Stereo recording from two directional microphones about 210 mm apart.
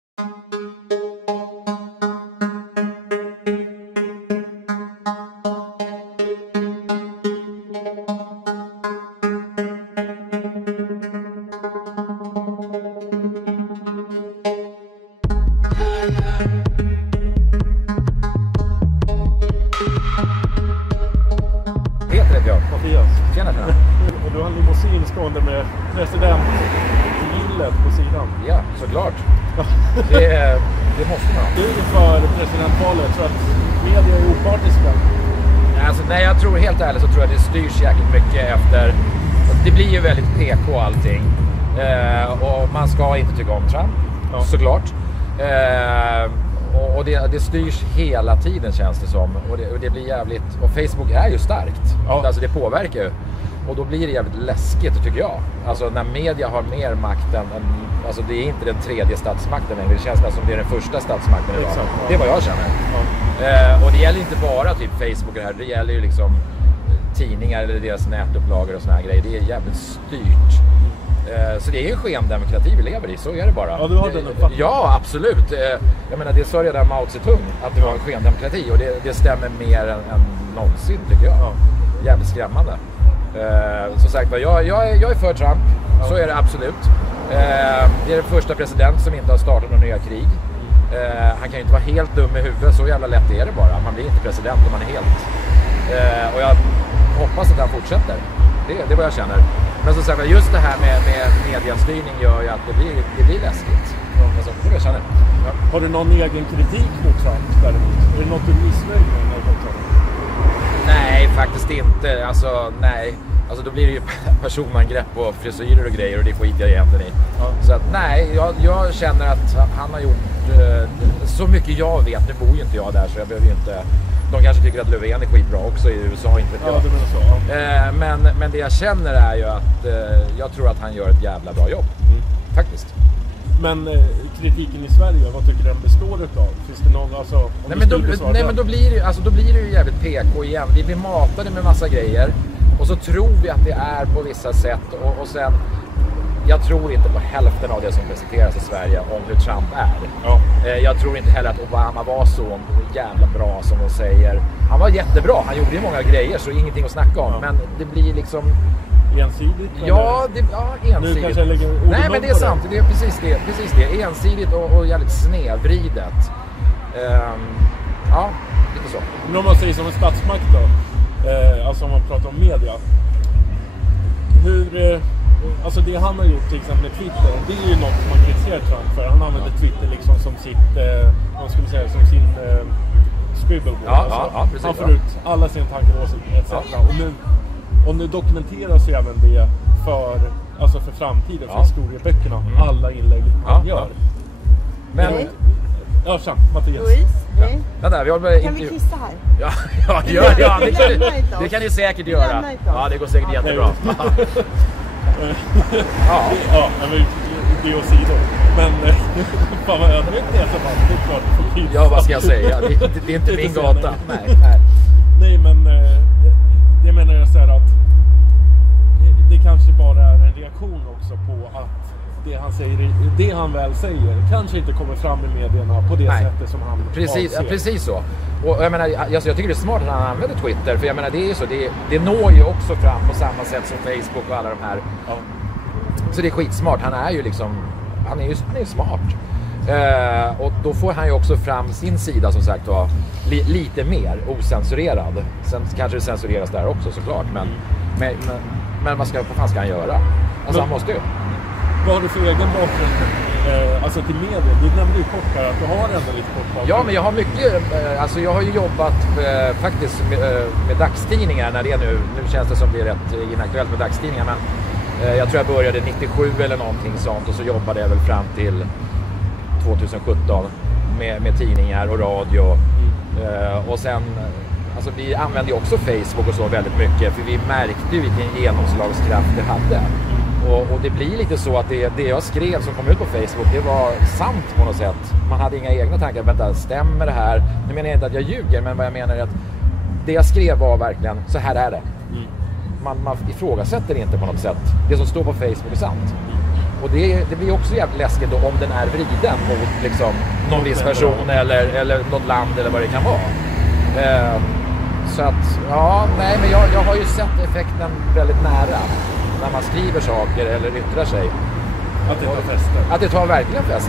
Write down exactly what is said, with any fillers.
Peter Björk. Mattias. Tjena tjena. Och du har en limousin stående med presidentgillet på sidan. Ja, såklart. det, det måste man. Det är inför presidentvalet så att media är opartiska. Alltså, nej, jag tror helt ärligt så tror jag det styrs jäkligt mycket efter. Det blir ju väldigt P K allting. Eh, och man ska inte tycka om Trump, ja. Såklart. Eh, och och det, det styrs hela tiden känns det som. Och det, och det blir jävligt... Och Facebook är ju starkt. Ja. Alltså det påverkar ju. Och då blir det jävligt läskigt tycker jag. Alltså när media har mer makt än... Alltså det är inte den tredje statsmakten längre. Det känns som det är den första statsmakten idag. Exakt, ja. Det är vad jag känner. Ja. Eh, och det gäller inte bara typ Facebook och det här. Det gäller ju liksom tidningar eller deras nätupplagor och såna här grejer. Det är jävligt styrt. Eh, så det är ju en skendemokrati vi lever i. Så är det bara. Ja, du har den uppfattningen. Ja, absolut. Eh, jag menar, det sa redan Mao Zedong att det var en skendemokrati. Och det, det stämmer mer än, än någonsin tycker jag. Ja. Jävligt skrämmande. Eh, som sagt, jag, jag, är, jag är för Trump. Ja. Så är det absolut. Eh, det är den första president som inte har startat några nya krig. Eh, han kan ju inte vara helt dum i huvudet. Så jävla lätt är det bara. Man blir inte president om man är helt... Eh, och jag hoppas att han fortsätter. Det, det är vad jag känner. Men som sagt, just det här med, med mediastyrning gör ju att det blir, det blir läskigt. Ja. Alltså, det är vad jag känner. Ja. Har du någon egen kritik mot Trump däremot? Är det något du missnöjd med när du Trump? Nej, faktiskt inte. Alltså, nej. Alltså då blir det ju personangrepp på frisyrer och grejer och det skiter jag egentligen i. Ja. Så att nej, jag, jag känner att han har gjort eh, så mycket jag vet. Nu bor ju inte jag där så jag behöver ju inte... De kanske tycker att Löfven är skitbra också i U S A, inte vet jag. Ja, det menar så, ja. eh, men, men det jag känner är ju att eh, jag tror att han gör ett jävla bra jobb. Mm. Faktiskt. Men eh, kritiken i Sverige, vad tycker den består utav? Finns det någon, alltså... Om nej, men då, nej men då blir det alltså, då blir det ju jävligt P K igen. Vi blir matade med massa grejer. Och så tror vi att det är på vissa sätt. Och, och sen, jag tror inte på hälften av det som presenteras i Sverige om hur Trump är. Ja. Eh, jag tror inte heller att Obama var så jävla bra som de säger. Han var jättebra, han gjorde ju många grejer så ingenting att snacka om. Ja. Men det blir liksom... Ensidigt? Ja, det, ja ensidigt. Nu kanske jag lägger ord Nej, men det är sant. Det är precis det. Precis det. Ensidigt och, och jävligt snedvridet. Um, ja, lite så. Men om man säger som en statsmakt då, eh, alltså om man pratar om media, hur, eh, alltså det han har gjort till exempel med Twitter, det är ju något som man kritiserar Trump för. Han använder Twitter liksom som sitt, eh, vad ska man säga, som sin eh, scribbleboard. Ja, alltså, ja, ja, precis, han får ja. ut alla sina tankar och åsikter et cetera. Ja. Och nu, och nu dokumenteras ju även det för, alltså för framtiden, för ja. historieböckerna, mm. alla inlägg han ja, gör. Ja. Men... Mm. Ja, tja, Mattias. Louise, ja. Ja, där, vi har kan inte... vi kissa här? Ja, ja, ja, ja det, kan, det kan ni säkert göra. Ja, det går säkert jättebra. Ja, ja, men det är åt sidor. Men fan vad ödmjukt det är så fan, det är klart du får kissa. Ja, vad ska jag säga? Det, det, det är inte min gata. Nej, nej. Nej, men det menar jag så här att det kanske bara är en reaktion också på att det han säger, det han väl säger kanske inte kommer fram i medierna på det Nej. sättet som han precis, ja, precis så. Och jag menar, alltså jag tycker det är smart att han använder Twitter, för jag menar det är så, det, det når ju också fram på samma sätt som Facebook och alla de här. Ja. Så det är skitsmart. Han är ju liksom, han är ju han är smart. Uh, och då får han ju också fram sin sida som sagt var li, lite mer osensurerad. Sen kanske det censureras där också såklart, men men, men, men vad ska vad fan ska han göra? Alltså men, han måste ju. Vad har du för egen bakgrund eh, alltså till media? Du nämnde ju kort här att du har ändå lite kort bakgrund. Ja, men jag har mycket, eh, alltså jag har ju jobbat eh, faktiskt med, eh, med dagstidningar när det är nu, nu känns det som det är rätt inaktuellt med dagstidningar, men eh, jag tror jag började nittiosju eller någonting sånt, och så jobbade jag väl fram till tjugosjutton med, med tidningar och radio mm. eh, och sen alltså vi använde ju också Facebook och så väldigt mycket, för vi märkte ju vilken genomslagskraft det hade. Och, och det blir lite så att det, det jag skrev som kom ut på Facebook, det var sant på något sätt. Man hade inga egna tankar. Vänta, stämmer det här? Nu menar jag inte att jag ljuger, men vad jag menar är att det jag skrev var verkligen, så här är det. Mm. Man, man ifrågasätter inte på något sätt. Det som står på Facebook är sant. Mm. Och det, det blir också jävligt läskigt då om den är vriden mot liksom, någon viss person eller, eller något land eller vad det kan vara. Eh, så att, ja, nej, men jag, jag har ju sett effekten väldigt nära. När man skriver saker eller yttrar sig. Att det tar fäste. Att det tar verkligen fäste.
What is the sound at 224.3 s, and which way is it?
Speech, 25° right (ahead or behind).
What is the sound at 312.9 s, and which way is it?
Speech, centre (ahead or behind).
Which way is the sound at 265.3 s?
Centre (ahead or behind).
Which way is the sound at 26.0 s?
20° right (ahead or behind).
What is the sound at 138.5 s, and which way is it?
Speech, centre (ahead or behind).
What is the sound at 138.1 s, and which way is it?
Speech, 25° right (ahead or behind).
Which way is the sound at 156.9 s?
Centre (ahead or behind).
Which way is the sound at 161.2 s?
25° right (ahead or behind).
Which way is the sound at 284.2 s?
Centre (ahead or behind).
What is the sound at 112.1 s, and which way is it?
Speech, centre (ahead or behind).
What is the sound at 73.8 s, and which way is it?
Speech, 20° right (ahead or behind).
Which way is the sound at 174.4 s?
25° right (ahead or behind).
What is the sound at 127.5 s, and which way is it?
Speech, centre (ahead or behind).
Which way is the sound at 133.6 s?
20° right (ahead or behind).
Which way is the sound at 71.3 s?
Centre (ahead or behind).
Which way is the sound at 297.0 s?
Centre (ahead or behind).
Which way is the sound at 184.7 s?
25° right (ahead or behind).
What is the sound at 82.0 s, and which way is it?
Speech, centre (ahead or behind).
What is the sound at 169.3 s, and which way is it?
Speech, 25° right (ahead or behind).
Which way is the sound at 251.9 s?
25° right (ahead or behind).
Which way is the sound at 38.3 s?
Centre (ahead or behind).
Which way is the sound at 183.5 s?
25° right (ahead or behind).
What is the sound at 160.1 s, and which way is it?
Speech, centre (ahead or behind).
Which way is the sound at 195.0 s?
Centre (ahead or behind).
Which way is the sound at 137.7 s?
Centre (ahead or behind).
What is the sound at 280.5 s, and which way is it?
A man's voice, 5° right (ahead or behind).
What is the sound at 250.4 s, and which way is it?
Speech, centre (ahead or behind).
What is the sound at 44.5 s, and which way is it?
Speech, 5° left (ahead or behind).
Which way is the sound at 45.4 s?
Centre (ahead or behind).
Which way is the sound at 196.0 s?
25° right (ahead or behind).